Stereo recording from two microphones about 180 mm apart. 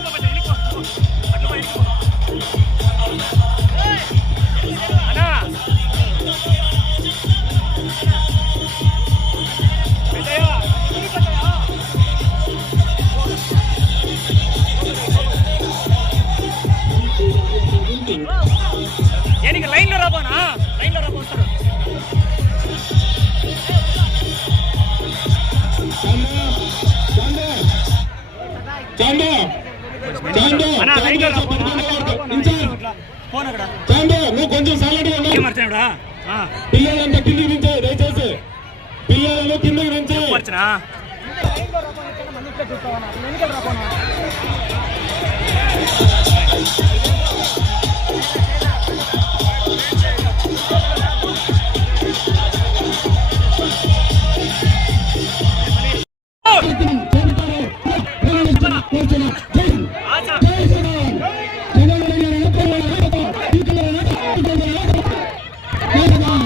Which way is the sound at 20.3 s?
25° right (ahead or behind).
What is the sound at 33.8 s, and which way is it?
Speech, 90° right.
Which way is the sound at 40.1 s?
90° right.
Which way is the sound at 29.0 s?
90° right.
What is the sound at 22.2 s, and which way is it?
Music, 90° right.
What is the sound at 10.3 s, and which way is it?
Music, 5° left (ahead or behind).